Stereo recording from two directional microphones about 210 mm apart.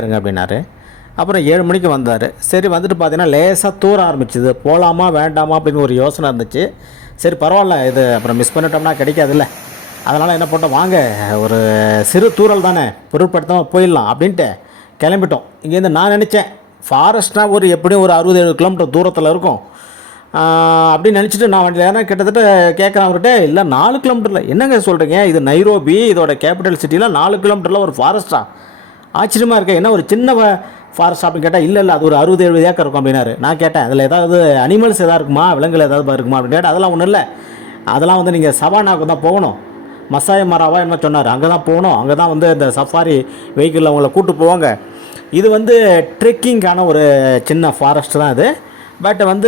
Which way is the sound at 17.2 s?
20° left (ahead or behind).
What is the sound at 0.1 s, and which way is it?
A man's voice, 35° left (ahead or behind).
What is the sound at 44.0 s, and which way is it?
Speech, 15° left (ahead or behind).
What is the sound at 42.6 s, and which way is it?
Speech, 30° left (ahead or behind).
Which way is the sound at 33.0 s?
35° left (ahead or behind).